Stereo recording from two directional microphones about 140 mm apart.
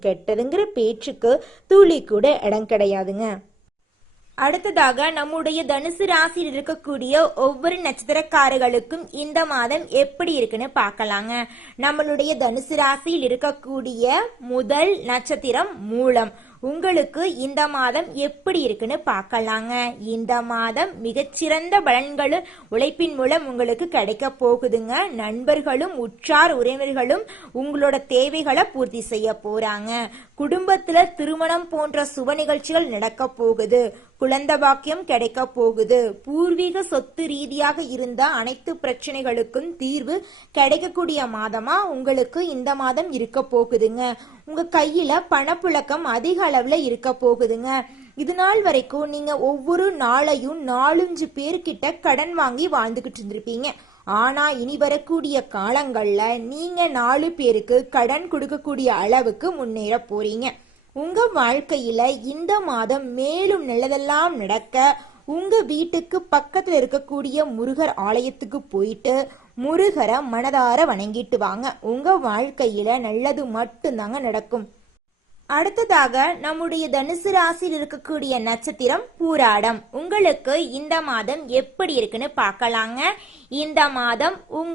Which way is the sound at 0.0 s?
Centre (ahead or behind).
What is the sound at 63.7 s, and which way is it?
A woman's voice, 30° right (ahead or behind).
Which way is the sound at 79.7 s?
10° right (ahead or behind).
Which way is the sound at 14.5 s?
10° right (ahead or behind).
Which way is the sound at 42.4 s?
25° right (ahead or behind).